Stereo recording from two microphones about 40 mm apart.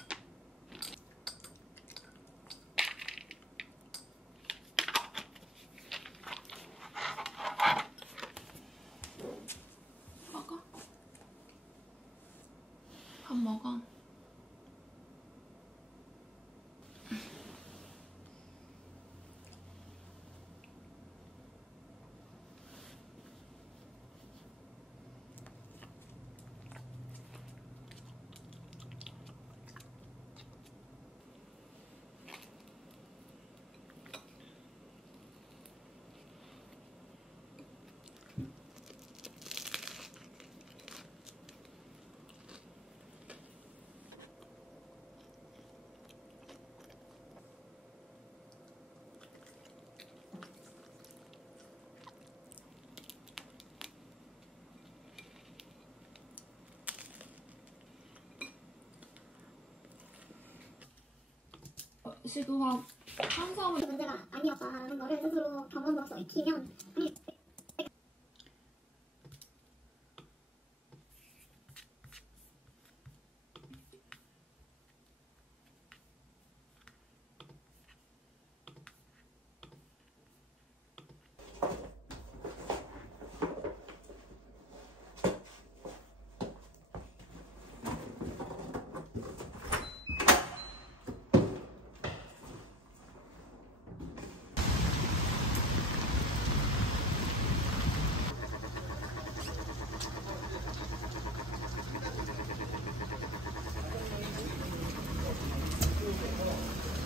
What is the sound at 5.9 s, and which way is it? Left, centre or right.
Biting, centre.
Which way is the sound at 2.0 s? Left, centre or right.
Centre.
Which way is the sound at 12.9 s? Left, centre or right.
Centre.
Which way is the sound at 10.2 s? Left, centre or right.
Left.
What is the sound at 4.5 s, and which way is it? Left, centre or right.
Typing, centre.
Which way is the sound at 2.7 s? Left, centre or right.
Centre.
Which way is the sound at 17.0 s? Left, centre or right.
Centre.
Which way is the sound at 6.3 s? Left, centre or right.
Centre.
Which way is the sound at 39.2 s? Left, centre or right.
Centre.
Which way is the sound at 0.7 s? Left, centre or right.
Centre.